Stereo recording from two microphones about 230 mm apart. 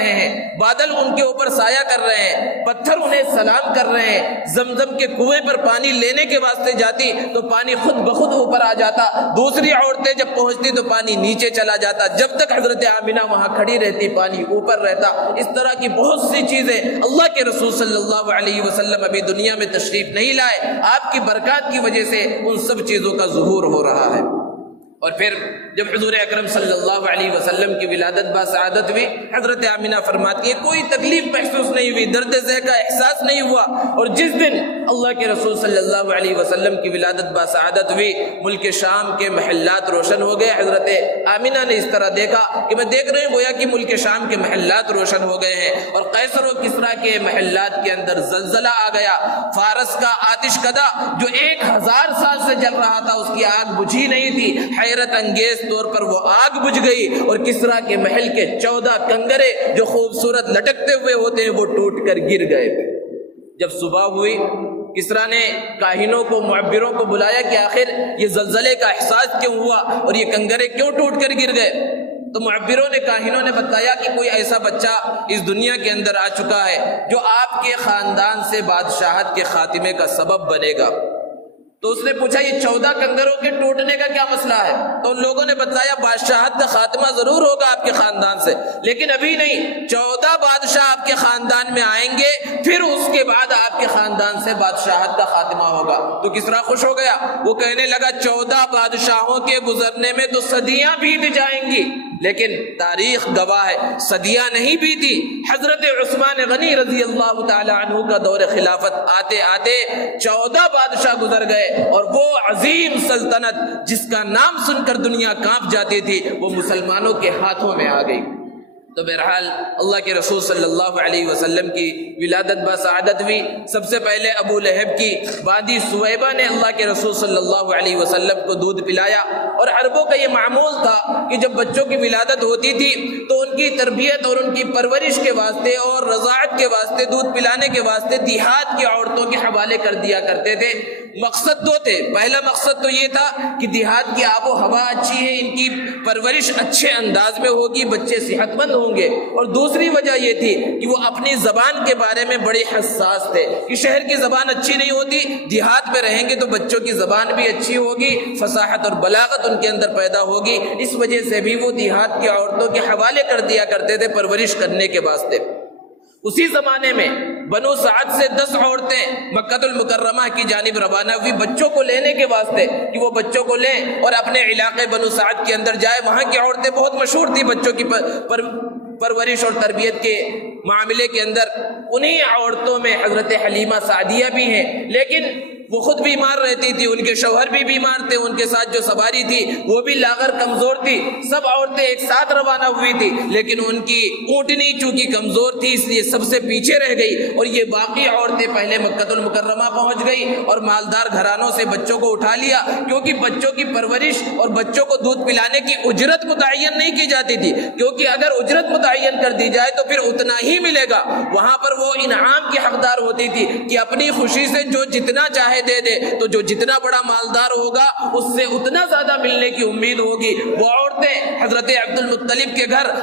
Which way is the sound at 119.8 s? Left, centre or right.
Right.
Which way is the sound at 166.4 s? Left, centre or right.
Right.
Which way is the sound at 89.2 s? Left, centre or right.
Right.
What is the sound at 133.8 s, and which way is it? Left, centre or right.
A man's voice, right.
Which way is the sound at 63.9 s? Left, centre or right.
Right.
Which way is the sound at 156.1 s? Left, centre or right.
Right.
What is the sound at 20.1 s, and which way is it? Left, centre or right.
A man's voice, right.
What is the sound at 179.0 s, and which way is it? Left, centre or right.
A man's voice, right.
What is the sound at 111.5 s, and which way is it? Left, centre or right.
A man's voice, right.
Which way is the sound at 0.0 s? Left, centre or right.
Right.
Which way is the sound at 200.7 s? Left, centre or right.
Right.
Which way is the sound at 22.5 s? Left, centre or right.
Right.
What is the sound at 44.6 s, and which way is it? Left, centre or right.
A man's voice, right.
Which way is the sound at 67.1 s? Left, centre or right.
Right.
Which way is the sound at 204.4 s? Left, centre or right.
Right.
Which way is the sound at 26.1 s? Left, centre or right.
Right.